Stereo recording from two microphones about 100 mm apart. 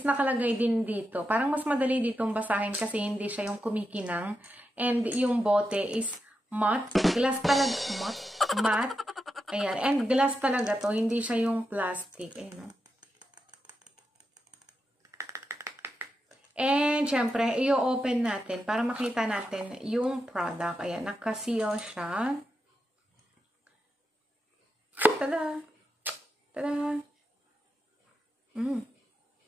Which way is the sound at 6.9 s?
Centre (ahead or behind).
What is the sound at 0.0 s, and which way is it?
A woman's voice, 15° right (ahead or behind).